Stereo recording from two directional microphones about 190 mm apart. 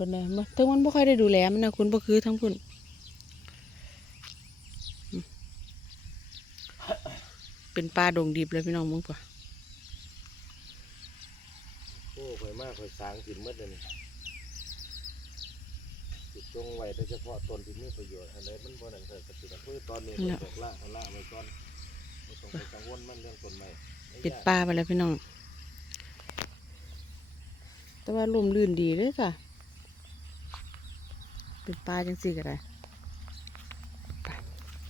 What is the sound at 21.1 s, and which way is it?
Vehicle, 40° left (ahead or behind).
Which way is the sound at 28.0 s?
20° left (ahead or behind).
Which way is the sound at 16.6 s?
20° left (ahead or behind).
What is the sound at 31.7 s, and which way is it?
Speech, 20° left (ahead or behind).